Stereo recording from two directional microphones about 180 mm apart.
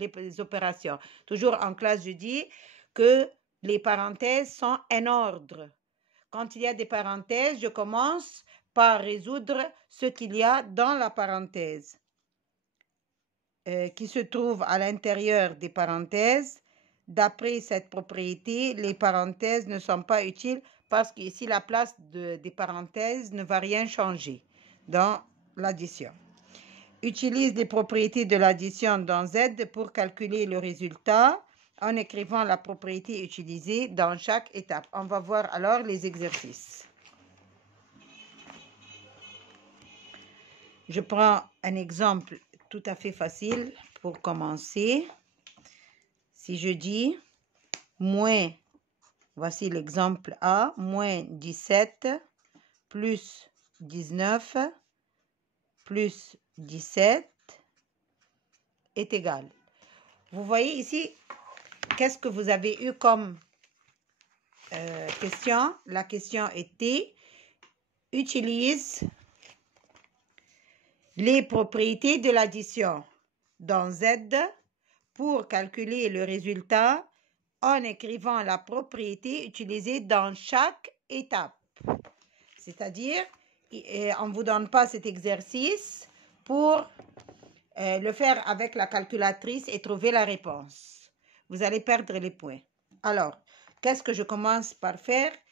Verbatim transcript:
les opérations. Toujours en classe, je dis que les parenthèses sont en ordre. Quand il y a des parenthèses, je commence par résoudre ce qu'il y a dans la parenthèse, euh, qui se trouve à l'intérieur des parenthèses. D'après cette propriété, les parenthèses ne sont pas utiles parce qu'ici, la place de, des parenthèses ne va rien changer dans l'addition. Utilise les propriétés de l'addition dans Z pour calculer le résultat en écrivant la propriété utilisée dans chaque étape. On va voir alors les exercices. Je prends un exemple tout à fait facile pour commencer. Si je dis moins, voici l'exemple A, moins dix-sept plus dix-neuf plus dix-sept est égal. Vous voyez ici, qu'est-ce que vous avez eu comme euh, question? La question était, utilise les propriétés de l'addition dans Z pour calculer le résultat en écrivant la propriété utilisée dans chaque étape. C'est-à-dire, on ne vous donne pas cet exercice pour euh, le faire avec la calculatrice et trouver la réponse. Vous allez perdre les points. Alors, qu'est-ce que je commence par faire?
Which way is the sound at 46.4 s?
35° right (ahead or behind).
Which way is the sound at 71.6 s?
35° right (ahead or behind).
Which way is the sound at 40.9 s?
35° right (ahead or behind).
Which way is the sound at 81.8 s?
30° right (ahead or behind).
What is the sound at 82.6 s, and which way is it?
Speech, 30° right (ahead or behind).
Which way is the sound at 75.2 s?
50° right (ahead or behind).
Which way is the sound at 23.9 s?
30° right (ahead or behind).